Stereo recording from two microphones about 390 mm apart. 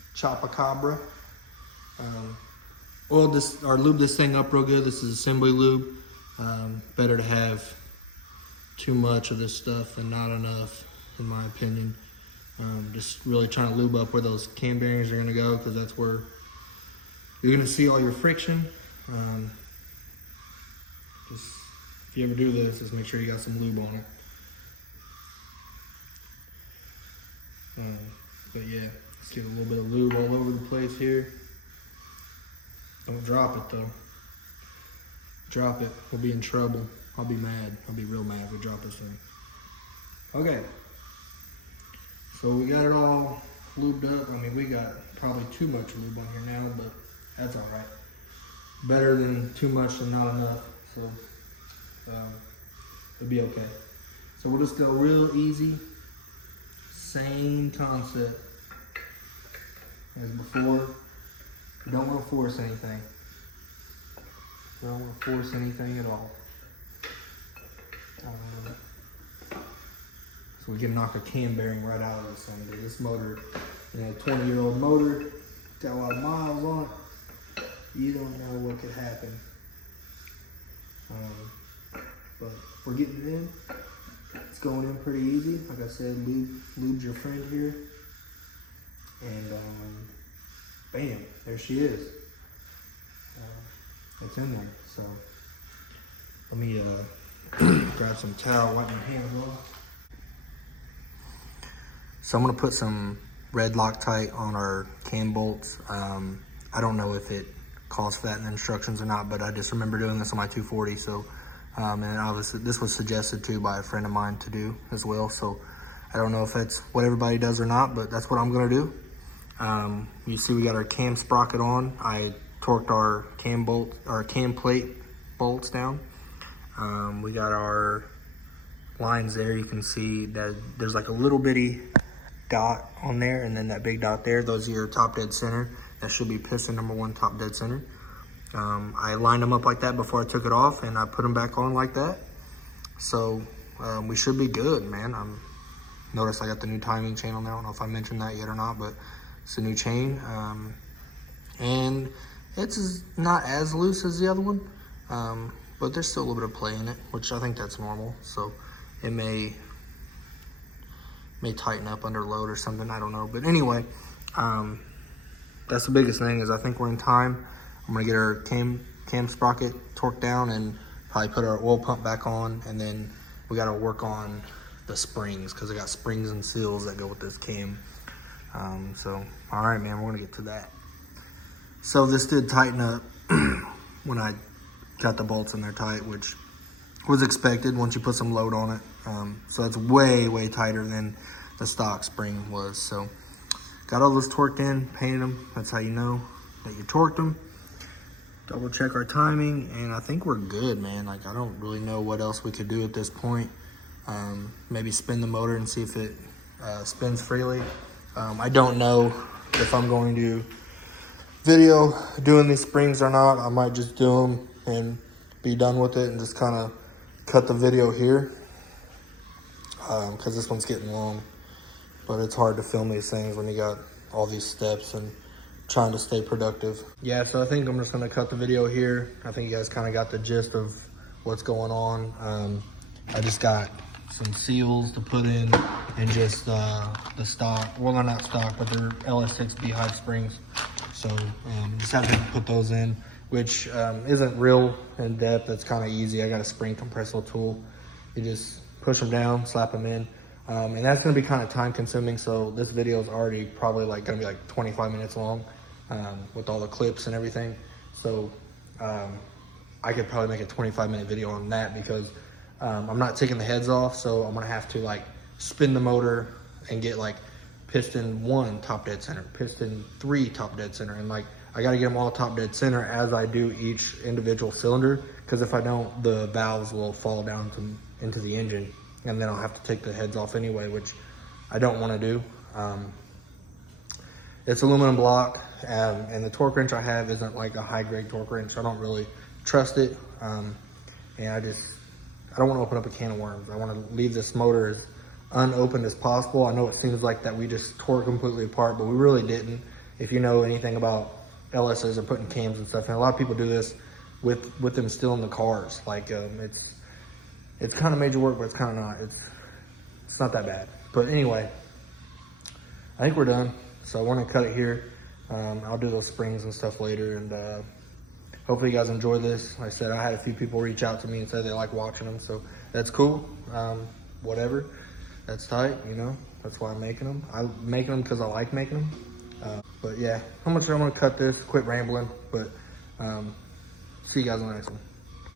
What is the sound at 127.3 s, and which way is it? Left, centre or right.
Speech, centre.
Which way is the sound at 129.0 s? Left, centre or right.
Centre.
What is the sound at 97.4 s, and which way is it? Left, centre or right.
Speech, centre.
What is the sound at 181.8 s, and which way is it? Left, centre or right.
A man's voice, centre.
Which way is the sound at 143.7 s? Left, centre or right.
Centre.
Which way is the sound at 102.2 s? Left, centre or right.
Centre.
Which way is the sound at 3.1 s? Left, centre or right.
Centre.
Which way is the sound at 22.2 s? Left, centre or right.
Centre.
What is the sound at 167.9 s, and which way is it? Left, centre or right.
A man's voice, centre.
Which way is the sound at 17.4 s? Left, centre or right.
Centre.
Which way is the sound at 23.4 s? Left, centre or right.
Left.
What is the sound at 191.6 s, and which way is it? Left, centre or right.
Speech, centre.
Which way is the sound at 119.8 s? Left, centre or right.
Centre.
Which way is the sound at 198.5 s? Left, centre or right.
Centre.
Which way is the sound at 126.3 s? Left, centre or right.
Centre.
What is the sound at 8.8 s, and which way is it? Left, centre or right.
A man's voice, centre.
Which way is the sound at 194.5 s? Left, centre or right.
Centre.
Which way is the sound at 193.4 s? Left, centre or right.
Centre.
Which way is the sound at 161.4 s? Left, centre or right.
Centre.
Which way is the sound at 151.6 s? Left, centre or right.
Centre.